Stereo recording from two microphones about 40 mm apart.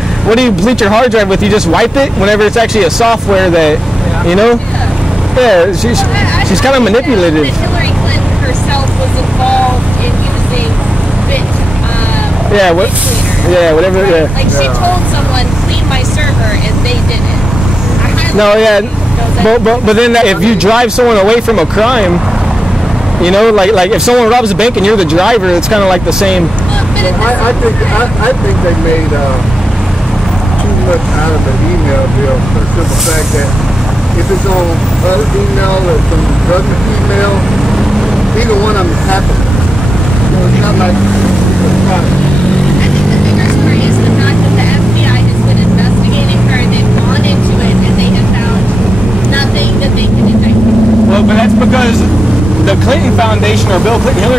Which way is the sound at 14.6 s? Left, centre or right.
Left.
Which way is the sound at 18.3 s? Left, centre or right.
Centre.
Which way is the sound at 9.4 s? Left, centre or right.
Left.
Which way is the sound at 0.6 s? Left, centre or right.
Centre.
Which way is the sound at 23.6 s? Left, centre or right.
Centre.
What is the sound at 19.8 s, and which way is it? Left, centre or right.
Speech, centre.